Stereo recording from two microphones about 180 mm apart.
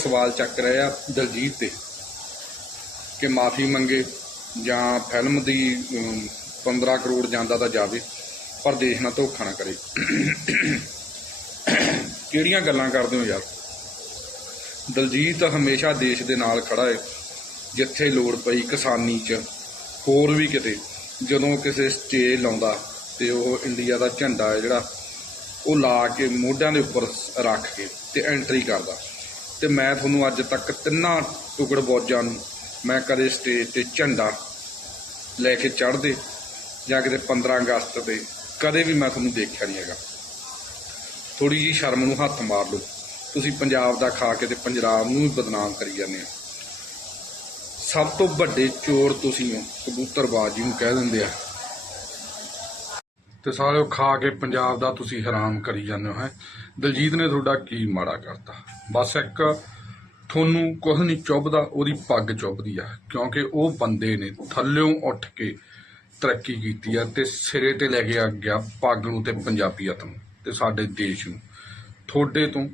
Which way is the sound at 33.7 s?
5° right (ahead or behind).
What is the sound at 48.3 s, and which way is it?
Speech, 5° right (ahead or behind).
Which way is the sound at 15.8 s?
5° right (ahead or behind).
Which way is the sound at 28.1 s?
5° right (ahead or behind).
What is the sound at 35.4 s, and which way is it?
Speech, 5° right (ahead or behind).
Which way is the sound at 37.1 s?
5° right (ahead or behind).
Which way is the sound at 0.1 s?
5° right (ahead or behind).